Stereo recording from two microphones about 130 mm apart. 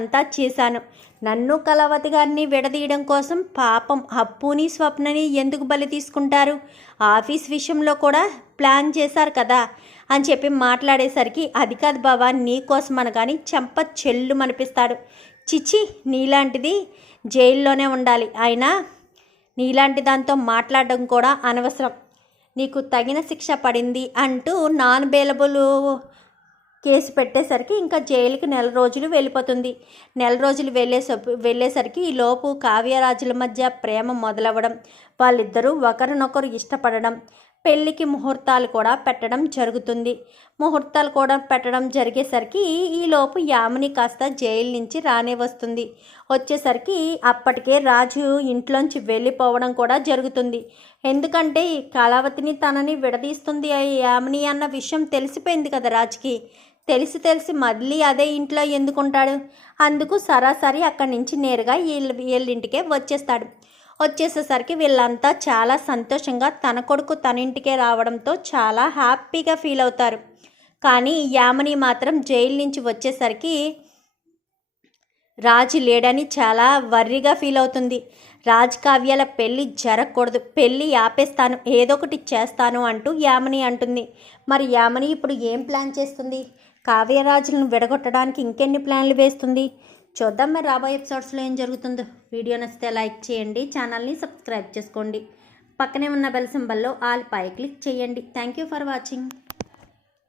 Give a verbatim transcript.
అంతా చేశాను. నన్ను కళావతి గారిని విడదీయడం కోసం పాపం అప్పుని స్వప్నని ఎందుకు బలి తీసుకుంటారు? ఆఫీస్ విషయంలో కూడా ప్లాన్ చేశారు కదా అని చెప్పి మాట్లాడేసరికి, అది కాదు బావా, నీకోసం అనగాని చెంప చెల్లు మనిపిస్తాడు. చిచ్చి, నీలాంటిది జైల్లోనే ఉండాలి, అయినా నీలాంటి దాంతో మాట్లాడడం కూడా అనవసరం, నీకు తగిన శిక్ష పడింది అంటూ నాన్ బెయిలబుల్ కేసు పెట్టేసరికి ఇంకా జైలుకి నెల రోజులు వెళ్ళిపోతుంది. నెల రోజులు వెళ్ళే వెళ్ళేసరికి ఈ లోపు కావ్యరాజుల మధ్య ప్రేమ మొదలవ్వడం, వాళ్ళిద్దరూ ఒకరినొకరు ఇష్టపడడం, పెళ్ళికి ముహూర్తాలు కూడా పెట్టడం జరుగుతుంది. ముహూర్తాలు కూడా పెట్టడం జరిగేసరికి ఈలోపు యామిని కాస్త జైలు నుంచి రానే వస్తుంది. వచ్చేసరికి అప్పటికే రాజు ఇంట్లోంచి వెళ్ళిపోవడం కూడా జరుగుతుంది. ఎందుకంటే కళావతిని తనని విడదీస్తుంది యామిని అన్న విషయం తెలిసిపోయింది కదా రాజుకి. తెలిసి తెలిసి మళ్ళీ అదే ఇంట్లో ఎందుకుంటాడు? అందుకు సరాసరి అక్కడి నుంచి నేరుగా వీళ్ళ వీళ్ళింటికే వచ్చేస్తాడు. వచ్చేసేసరికి వీళ్ళంతా చాలా సంతోషంగా తన కొడుకు తన ఇంటికే రావడంతో చాలా హ్యాపీగా ఫీల్ అవుతారు. కానీ యామిని మాత్రం జైలు నుంచి వచ్చేసరికి రాజు లేడని చాలా వర్రీగా ఫీల్ అవుతుంది. రాజ్ కావ్యాల పెళ్ళి జరగకూడదు, పెళ్ళి ఆపేస్తాను, ఏదో ఒకటి చేస్తాను అంటూ యామిని అంటుంది. మరి యామిని ఇప్పుడు ఏం ప్లాన్ చేస్తుంది? కావ్యరాజులను విడగొట్టడానికి ఇంకెన్ని ప్లాన్లు వేస్తుంది? చూద్దాం మరి రాబోయే ఎపిసోడ్స్లో ఏం జరుగుతుందో. వీడియో నచ్చితే లైక్ చేయండి, ఛానల్ని సబ్స్క్రైబ్ చేసుకోండి, పక్కనే ఉన్న బెల్ సింబల్లో ఆల్ పై క్లిక్ చేయండి. Thank you for watching.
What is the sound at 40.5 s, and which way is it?
A woman's voice, 5° left (ahead or behind).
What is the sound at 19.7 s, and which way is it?
A woman's voice, 5° left (ahead or behind).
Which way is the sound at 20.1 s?
Centre (ahead or behind).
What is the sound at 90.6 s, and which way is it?
A woman's voice, 35° left (ahead or behind).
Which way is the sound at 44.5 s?
45° right (ahead or behind).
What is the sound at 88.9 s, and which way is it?
A woman's voice, 35° left (ahead or behind).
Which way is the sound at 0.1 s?
10° left (ahead or behind).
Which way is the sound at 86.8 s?
25° left (ahead or behind).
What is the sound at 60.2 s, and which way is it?
A woman's voice, 10° left (ahead or behind).